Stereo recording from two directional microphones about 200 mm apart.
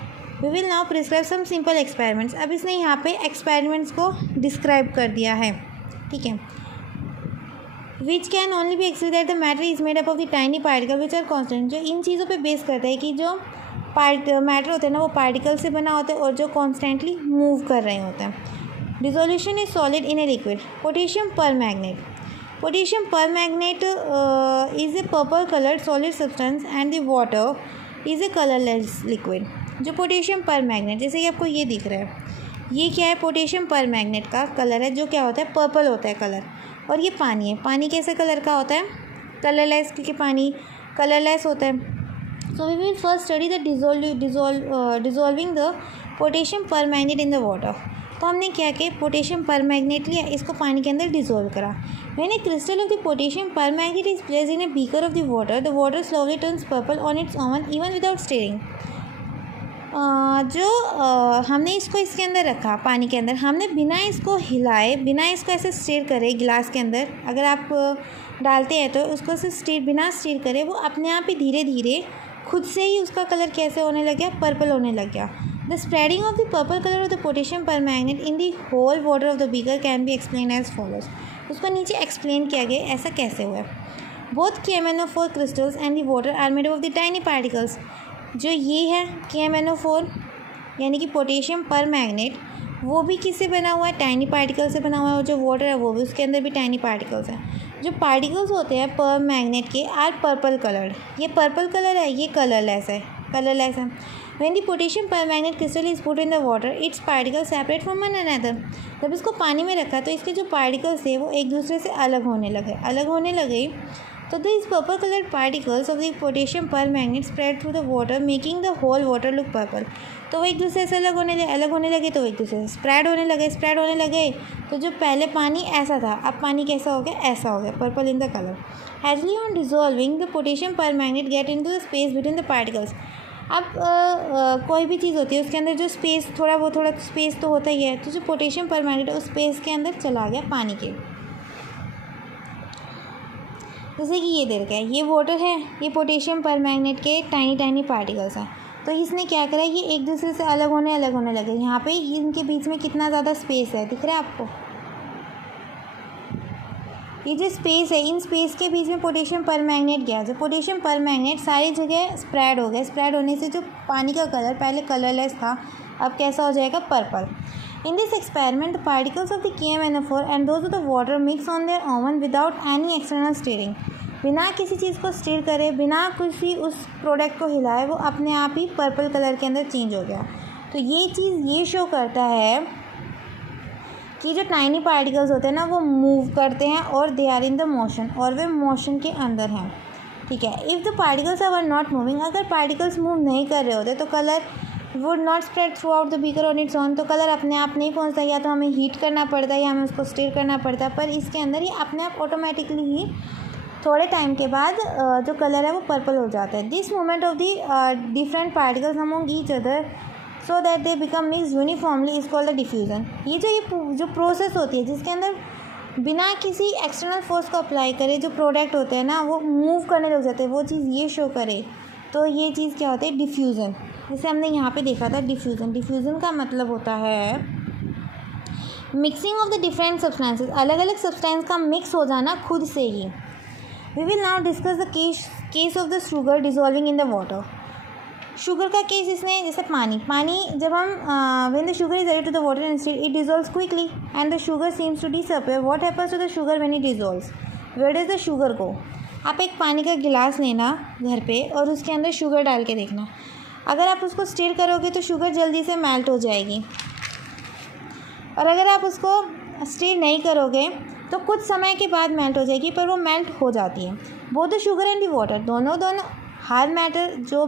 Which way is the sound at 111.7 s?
30° right (ahead or behind).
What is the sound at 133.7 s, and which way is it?
A woman's voice, 20° right (ahead or behind).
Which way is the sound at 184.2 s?
10° right (ahead or behind).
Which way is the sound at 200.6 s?
20° right (ahead or behind).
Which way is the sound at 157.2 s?
15° right (ahead or behind).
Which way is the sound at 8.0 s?
35° right (ahead or behind).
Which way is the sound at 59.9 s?
30° right (ahead or behind).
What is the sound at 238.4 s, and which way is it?
A woman's voice, 20° right (ahead or behind).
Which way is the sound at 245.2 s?
15° right (ahead or behind).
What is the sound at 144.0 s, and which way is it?
A woman's voice, 25° right (ahead or behind).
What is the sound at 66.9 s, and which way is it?
A woman's voice, 35° right (ahead or behind).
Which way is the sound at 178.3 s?
15° right (ahead or behind).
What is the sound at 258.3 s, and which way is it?
A woman's voice, 20° right (ahead or behind).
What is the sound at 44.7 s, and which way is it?
A woman's voice, 30° right (ahead or behind).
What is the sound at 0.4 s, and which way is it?
A woman's voice, 35° right (ahead or behind).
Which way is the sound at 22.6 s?
30° right (ahead or behind).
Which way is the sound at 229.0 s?
20° right (ahead or behind).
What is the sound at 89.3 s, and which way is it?
A woman's voice, 35° right (ahead or behind).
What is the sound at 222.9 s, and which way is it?
A woman's voice, 20° right (ahead or behind).